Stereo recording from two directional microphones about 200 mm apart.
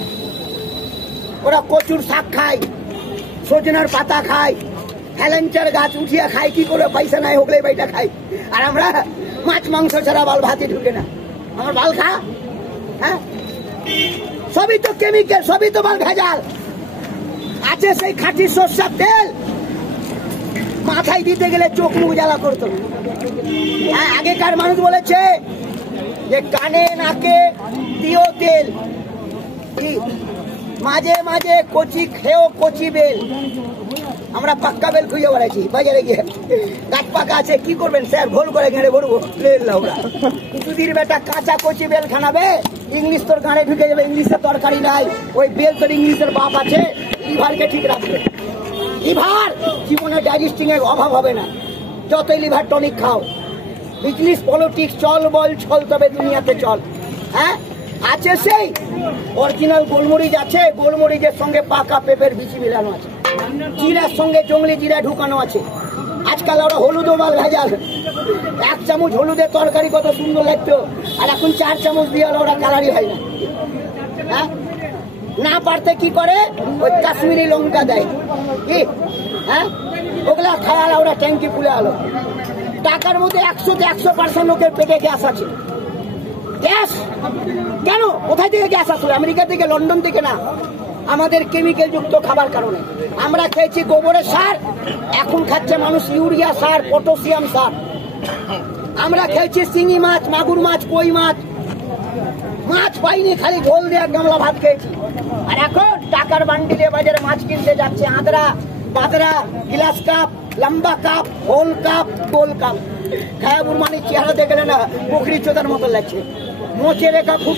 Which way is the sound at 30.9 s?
15° right (ahead or behind).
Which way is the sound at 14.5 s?
15° right (ahead or behind).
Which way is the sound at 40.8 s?
10° right (ahead or behind).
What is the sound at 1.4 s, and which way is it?
Speech, 20° right (ahead or behind).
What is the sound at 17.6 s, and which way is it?
Speech, 15° right (ahead or behind).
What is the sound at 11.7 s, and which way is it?
Speech, 15° right (ahead or behind).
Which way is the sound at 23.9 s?
15° right (ahead or behind).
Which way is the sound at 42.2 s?
25° right (ahead or behind).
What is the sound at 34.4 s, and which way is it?
Speech, 15° right (ahead or behind).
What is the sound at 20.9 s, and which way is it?
Speech, 15° right (ahead or behind).